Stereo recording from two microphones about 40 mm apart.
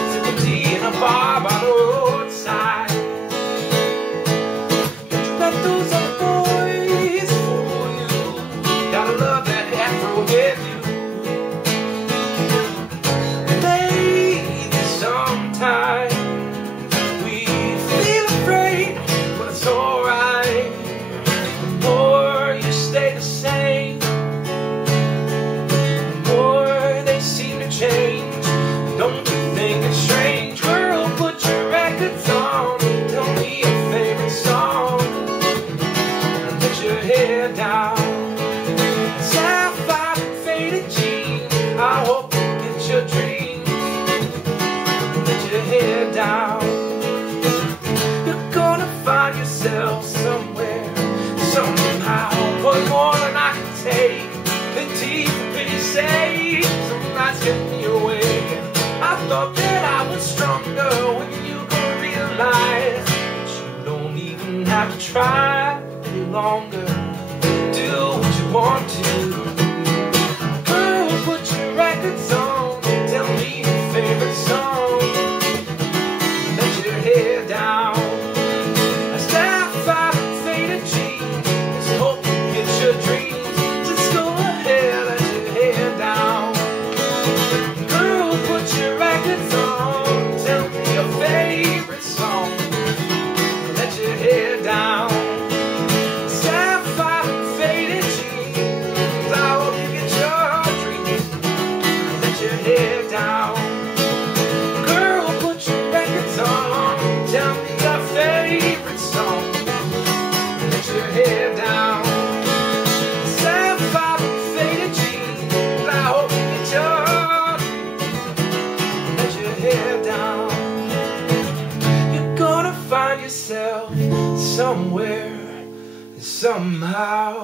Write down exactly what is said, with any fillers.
Sip a tea in a bar by the roadside. Get you got those other boys for you. Gotta love that afro with you. Maybe sometime we feel afraid, but it's alright. The more you stay the same, the more they seem to change. Don't you think it's strange? Girl, put your records on, tell me your favorite song, and put your head down. Sapphire faded jeans, I hope you get your dreams. Put your head down. You're gonna find yourself somewhere, somehow. One more than I can take. Pity for pity's sake, some nights get me away. I thought that I was stronger. When you gonna realize that you don't even have to try any longer? Do what you want to. Girl, put your records on, tell me your favorite song, let your hair down. I step out and faded jeans, just hope you get your dreams. Just go ahead, let your hair down. Girl, put your records on, tell me your favorite song, let your hair down. Sapphire and faded jeans, I hope you get your dreams. Let your hair down. Girl, put your records on, tell me your favorite song, let your hair down. Sapphire and faded jeans, I hope you get your dreams. Let your hair down. You're gonna find yourself somewhere, somehow.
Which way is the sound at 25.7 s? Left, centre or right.
Left.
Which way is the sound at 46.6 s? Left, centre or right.
Left.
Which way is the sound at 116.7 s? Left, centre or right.
Centre.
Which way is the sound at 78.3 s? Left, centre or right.
Left.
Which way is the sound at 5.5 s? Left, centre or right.
Left.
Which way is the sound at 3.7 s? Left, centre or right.
Left.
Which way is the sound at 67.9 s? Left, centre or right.
Centre.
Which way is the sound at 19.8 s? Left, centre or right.
Centre.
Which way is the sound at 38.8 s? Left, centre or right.
Left.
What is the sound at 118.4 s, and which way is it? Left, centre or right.
Music, left.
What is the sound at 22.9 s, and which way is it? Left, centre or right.
Music, centre.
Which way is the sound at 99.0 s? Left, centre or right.
Centre.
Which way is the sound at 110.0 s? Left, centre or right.
Left.